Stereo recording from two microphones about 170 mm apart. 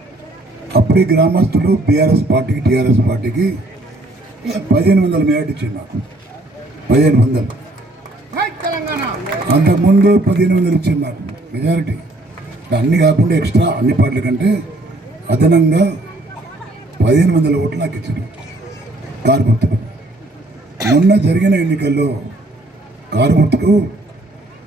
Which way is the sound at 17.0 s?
80° right.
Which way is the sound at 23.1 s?
80° right.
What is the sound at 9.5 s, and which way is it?
A man's voice, 70° right (ahead or behind).